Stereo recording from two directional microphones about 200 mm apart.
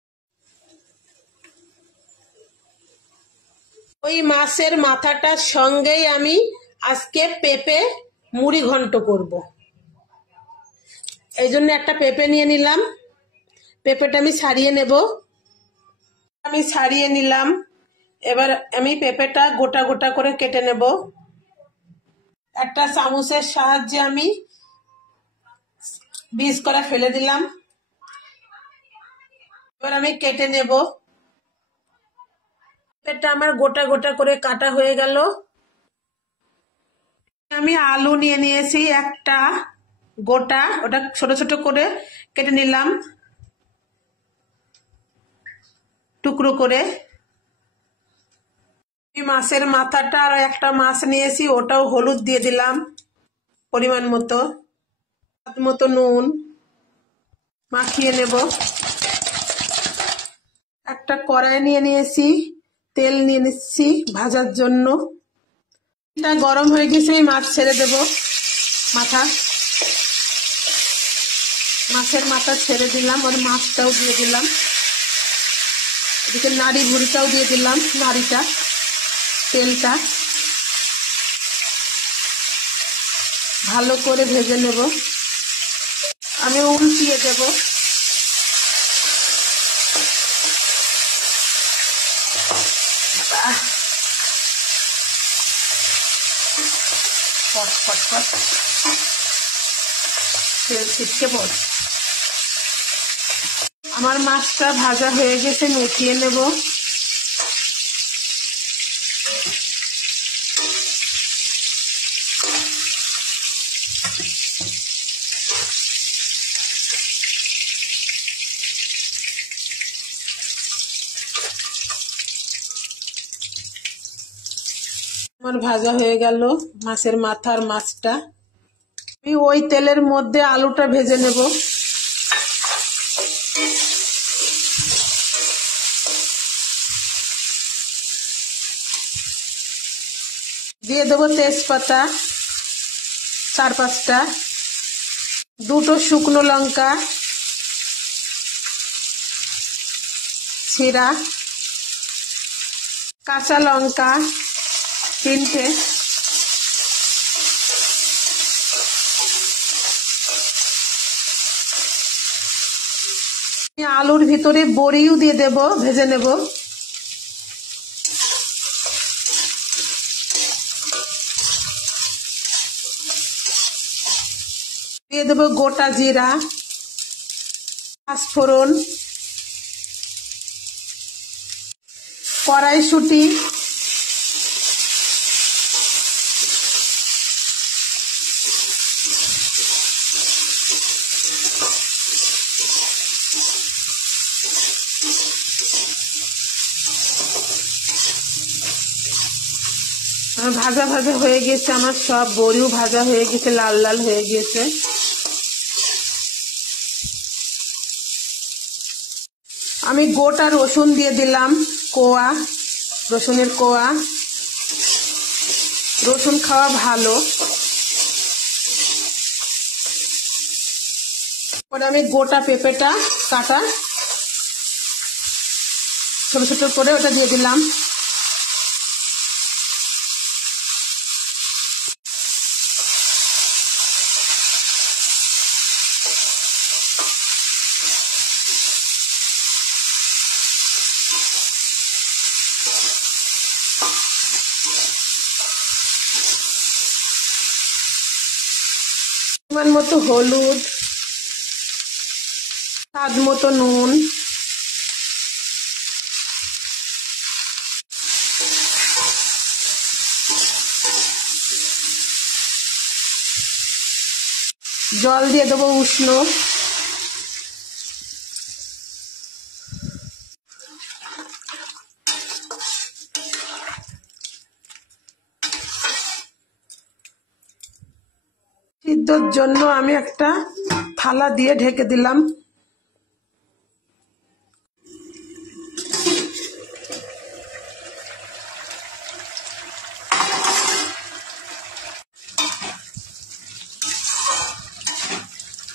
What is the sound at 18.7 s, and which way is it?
A woman's voice, 15° left (ahead or behind).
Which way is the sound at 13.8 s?
20° left (ahead or behind).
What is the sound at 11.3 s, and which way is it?
A woman's voice, 20° left (ahead or behind).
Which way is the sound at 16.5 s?
15° left (ahead or behind).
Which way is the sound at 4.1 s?
20° left (ahead or behind).